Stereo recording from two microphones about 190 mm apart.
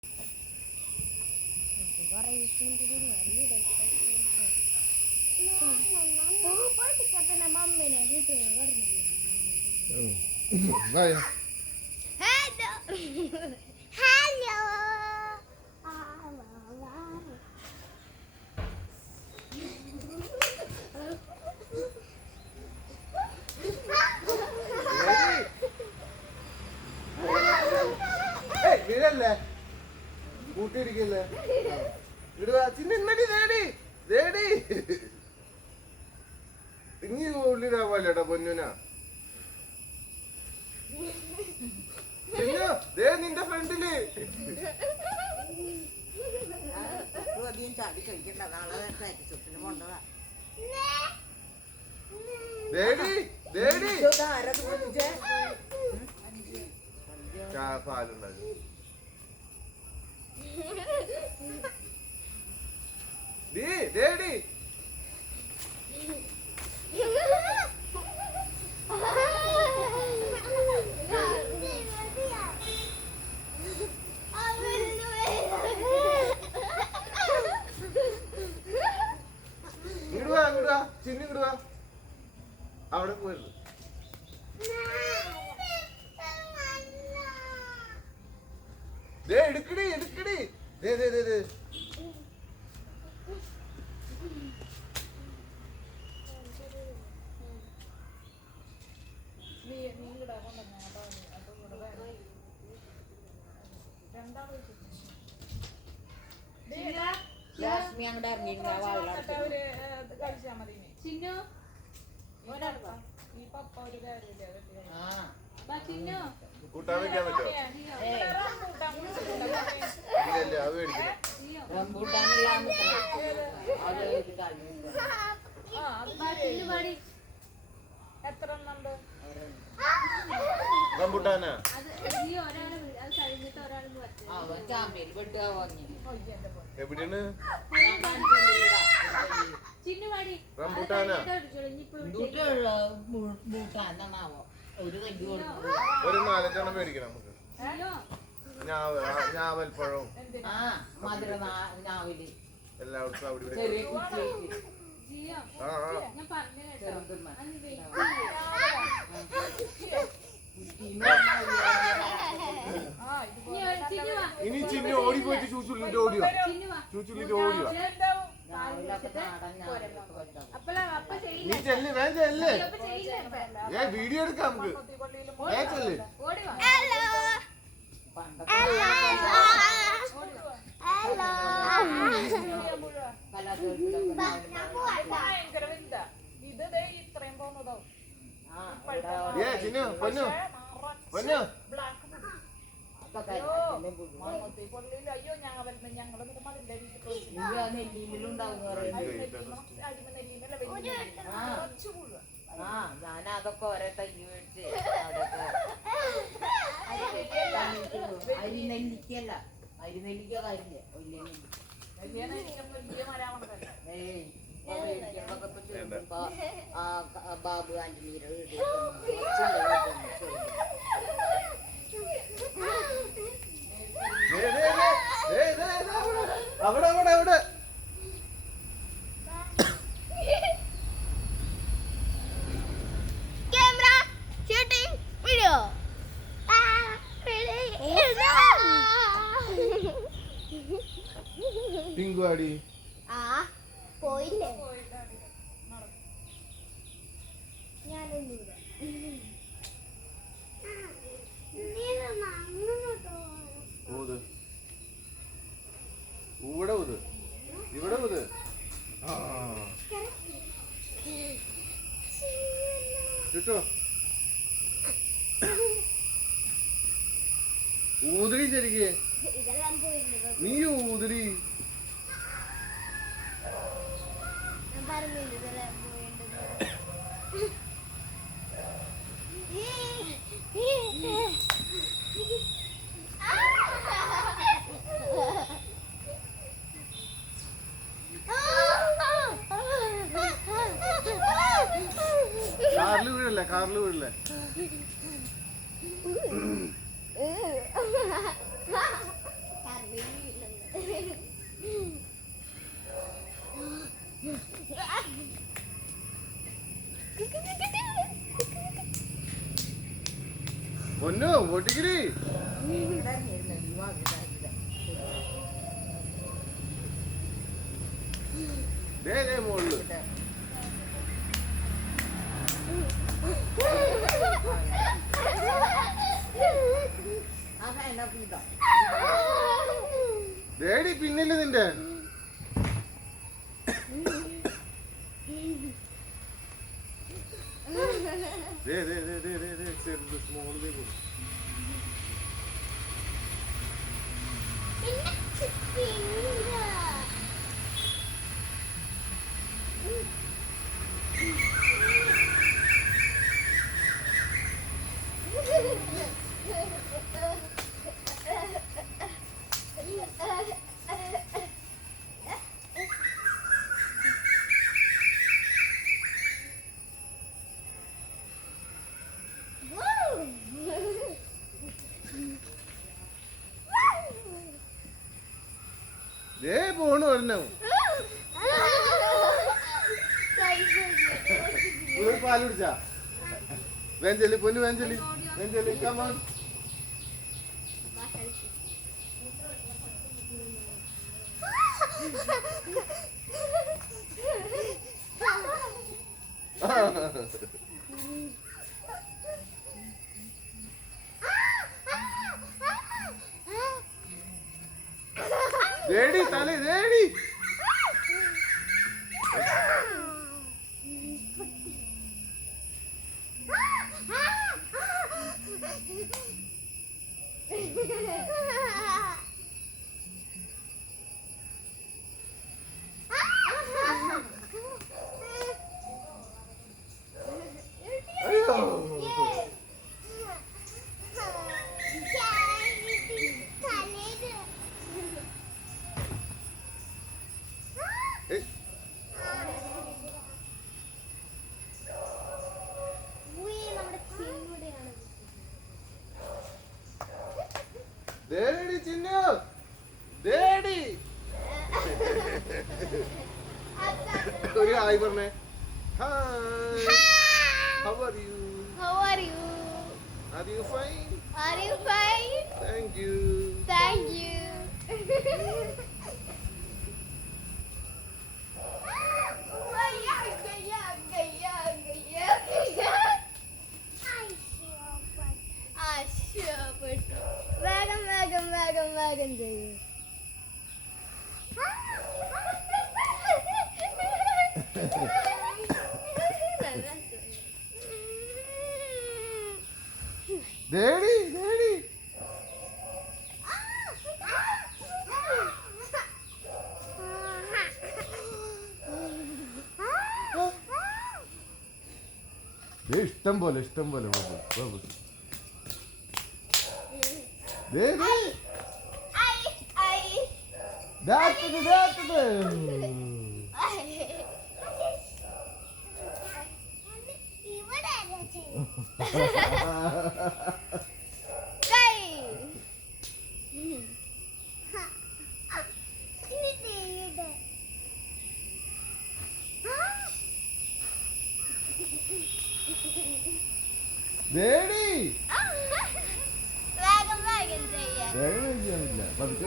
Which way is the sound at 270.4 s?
10° right (ahead or behind).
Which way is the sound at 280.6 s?
10° left (ahead or behind).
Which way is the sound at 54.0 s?
10° left (ahead or behind).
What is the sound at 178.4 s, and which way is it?
A woman's voice, 10° left (ahead or behind).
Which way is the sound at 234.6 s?
Centre (ahead or behind).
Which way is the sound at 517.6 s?
5° right (ahead or behind).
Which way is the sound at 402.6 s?
5° left (ahead or behind).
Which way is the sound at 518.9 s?
Centre (ahead or behind).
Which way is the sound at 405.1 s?
Centre (ahead or behind).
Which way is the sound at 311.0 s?
10° right (ahead or behind).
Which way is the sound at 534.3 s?
20° left (ahead or behind).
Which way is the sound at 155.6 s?
5° right (ahead or behind).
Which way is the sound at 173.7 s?
5° right (ahead or behind).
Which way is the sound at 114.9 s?
35° left (ahead or behind).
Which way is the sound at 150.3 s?
25° left (ahead or behind).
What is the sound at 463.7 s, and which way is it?
Child singing, 5° left (ahead or behind).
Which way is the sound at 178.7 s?
Centre (ahead or behind).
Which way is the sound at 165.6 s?
5° right (ahead or behind).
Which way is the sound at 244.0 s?
10° right (ahead or behind).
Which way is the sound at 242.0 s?
35° right (ahead or behind).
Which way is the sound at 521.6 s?
5° left (ahead or behind).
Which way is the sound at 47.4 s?
15° left (ahead or behind).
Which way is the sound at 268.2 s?
10° right (ahead or behind).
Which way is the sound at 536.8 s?
Centre (ahead or behind).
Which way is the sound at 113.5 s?
15° left (ahead or behind).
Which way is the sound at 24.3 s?
15° left (ahead or behind).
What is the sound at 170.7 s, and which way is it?
A woman's voice, 15° left (ahead or behind).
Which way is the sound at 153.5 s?
20° left (ahead or behind).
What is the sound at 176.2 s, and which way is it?
A woman's voice, 15° left (ahead or behind).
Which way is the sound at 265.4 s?
10° right (ahead or behind).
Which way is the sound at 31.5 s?
10° left (ahead or behind).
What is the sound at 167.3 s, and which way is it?
A woman's voice, 15° left (ahead or behind).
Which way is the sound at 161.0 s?
Centre (ahead or behind).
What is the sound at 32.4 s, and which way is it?
A man's voice, 10° right (ahead or behind).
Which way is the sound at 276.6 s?
10° right (ahead or behind).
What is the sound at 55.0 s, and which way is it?
Speech, 10° right (ahead or behind).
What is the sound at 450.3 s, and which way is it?
A child's voice, centre (ahead or behind).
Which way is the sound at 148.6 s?
5° right (ahead or behind).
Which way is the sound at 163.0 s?
15° left (ahead or behind).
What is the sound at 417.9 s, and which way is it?
Crying, 5° right (ahead or behind).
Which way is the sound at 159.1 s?
5° right (ahead or behind).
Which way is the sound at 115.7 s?
20° left (ahead or behind).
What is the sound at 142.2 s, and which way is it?
A woman's voice, 30° left (ahead or behind).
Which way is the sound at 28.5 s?
10° right (ahead or behind).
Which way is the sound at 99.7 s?
15° left (ahead or behind).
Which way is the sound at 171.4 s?
5° right (ahead or behind).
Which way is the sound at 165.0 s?
5° right (ahead or behind).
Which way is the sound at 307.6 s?
5° right (ahead or behind).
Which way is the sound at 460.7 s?
Centre (ahead or behind).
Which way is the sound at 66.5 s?
Centre (ahead or behind).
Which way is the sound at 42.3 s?
5° right (ahead or behind).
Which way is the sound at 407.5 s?
10° left (ahead or behind).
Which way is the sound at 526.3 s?
15° left (ahead or behind).